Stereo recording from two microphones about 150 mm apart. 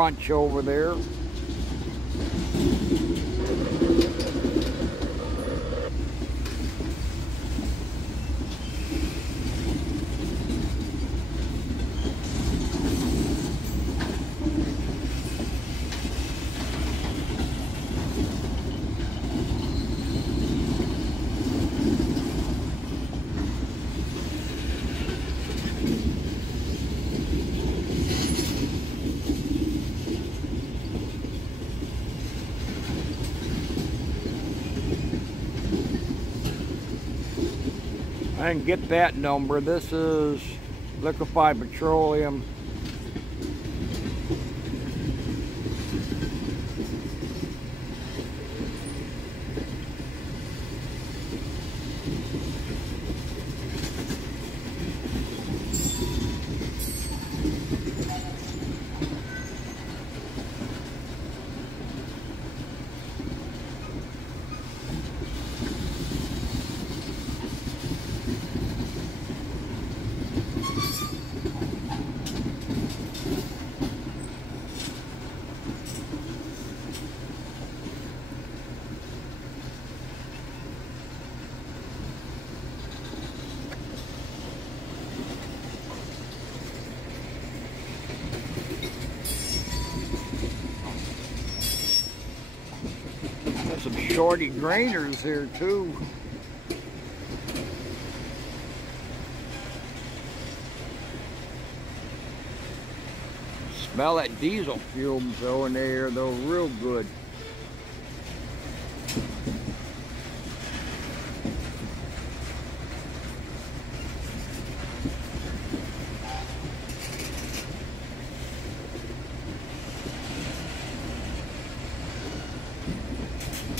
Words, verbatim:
Bunch over there. I can get that number. This is liquefied petroleum. Some shorty grainers here too. Smell that diesel fumes though in the air though, real good.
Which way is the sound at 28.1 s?
80° right.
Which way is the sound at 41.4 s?
10° right (ahead or behind).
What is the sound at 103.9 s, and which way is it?
Speech, centre (ahead or behind).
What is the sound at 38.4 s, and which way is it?
Speech, 5° right (ahead or behind).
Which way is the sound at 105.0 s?
15° left (ahead or behind).